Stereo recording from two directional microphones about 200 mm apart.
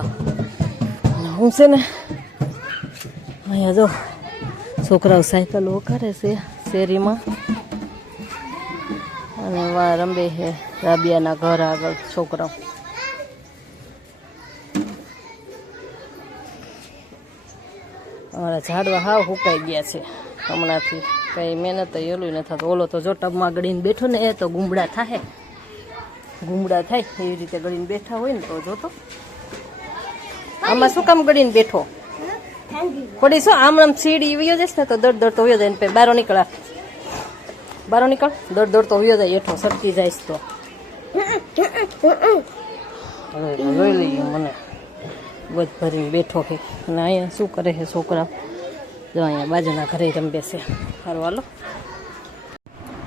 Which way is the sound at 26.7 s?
10° left (ahead or behind).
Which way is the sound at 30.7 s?
10° left (ahead or behind).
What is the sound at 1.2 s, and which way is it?
Speech, 15° right (ahead or behind).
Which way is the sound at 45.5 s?
10° left (ahead or behind).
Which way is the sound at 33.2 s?
15° left (ahead or behind).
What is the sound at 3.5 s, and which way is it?
Speech, 25° left (ahead or behind).